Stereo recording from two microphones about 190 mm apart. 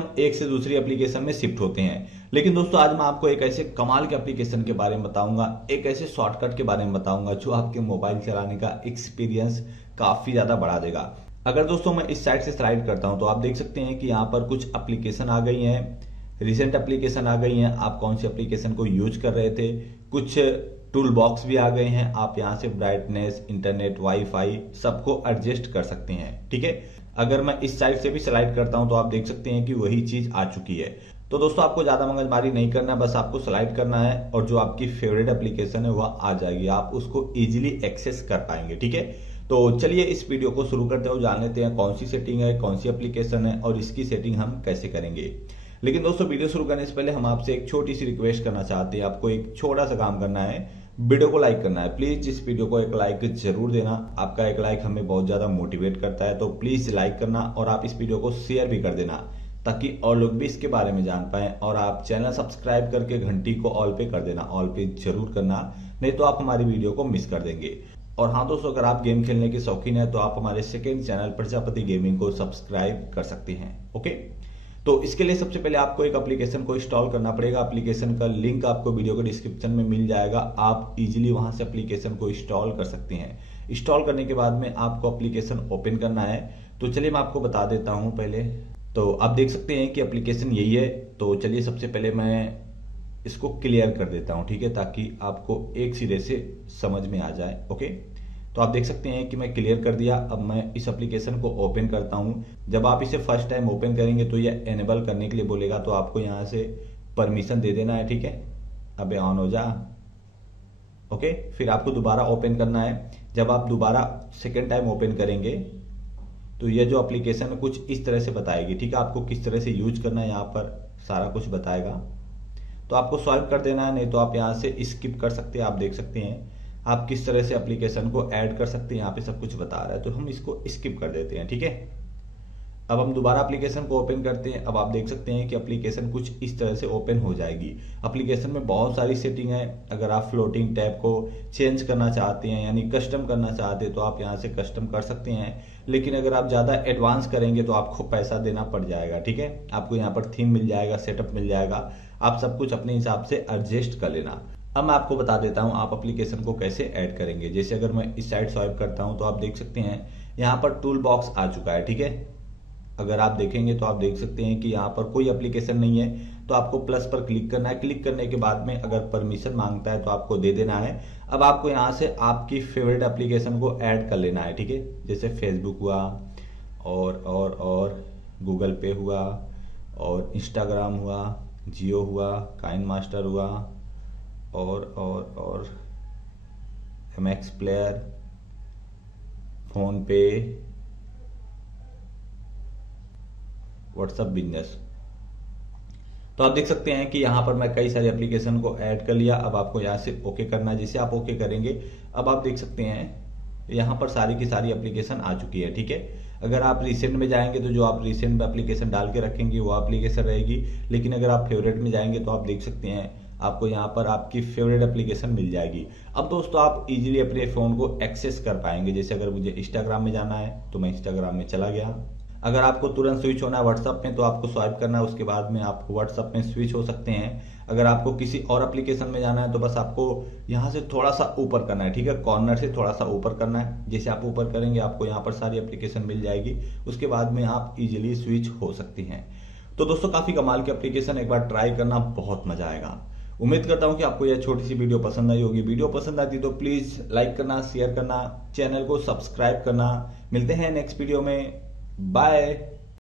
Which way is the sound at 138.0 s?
40° right (ahead or behind).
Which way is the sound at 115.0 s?
40° right (ahead or behind).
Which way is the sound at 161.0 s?
40° right (ahead or behind).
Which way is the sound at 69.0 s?
40° right (ahead or behind).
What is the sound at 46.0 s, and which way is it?
A man's voice, 40° right (ahead or behind).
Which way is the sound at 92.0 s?
40° right (ahead or behind).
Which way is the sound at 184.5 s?
40° right (ahead or behind).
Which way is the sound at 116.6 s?
35° right (ahead or behind).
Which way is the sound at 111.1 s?
40° right (ahead or behind).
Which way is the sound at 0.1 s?
35° right (ahead or behind).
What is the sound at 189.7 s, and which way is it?
A man's voice, 40° right (ahead or behind).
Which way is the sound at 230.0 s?
35° right (ahead or behind).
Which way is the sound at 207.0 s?
40° right (ahead or behind).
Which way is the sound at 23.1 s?
35° right (ahead or behind).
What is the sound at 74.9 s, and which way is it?
Speech, 40° right (ahead or behind).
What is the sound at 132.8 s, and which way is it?
A man's voice, 40° right (ahead or behind).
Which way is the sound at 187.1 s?
40° right (ahead or behind).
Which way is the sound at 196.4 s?
40° right (ahead or behind).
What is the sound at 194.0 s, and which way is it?
A man's voice, 40° right (ahead or behind).